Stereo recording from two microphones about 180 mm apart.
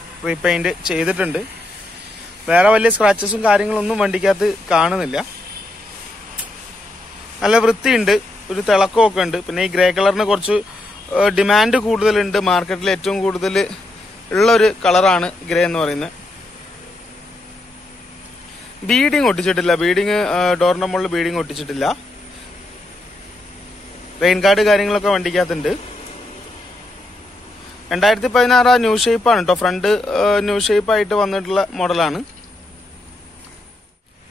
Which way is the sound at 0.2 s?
5° right (ahead or behind).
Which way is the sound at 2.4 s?
5° right (ahead or behind).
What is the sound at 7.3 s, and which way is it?
A man's voice, 5° right (ahead or behind).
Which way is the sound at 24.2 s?
Centre (ahead or behind).